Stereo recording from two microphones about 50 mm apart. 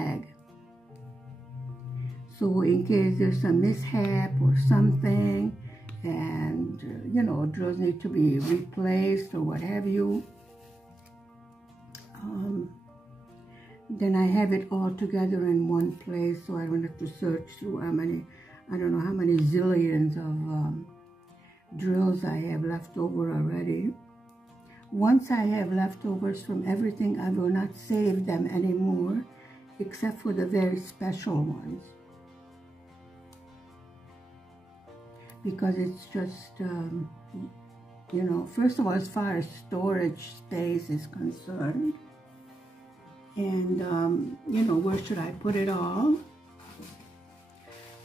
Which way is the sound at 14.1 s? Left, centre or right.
Left.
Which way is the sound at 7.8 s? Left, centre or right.
Left.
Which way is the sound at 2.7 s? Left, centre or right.
Left.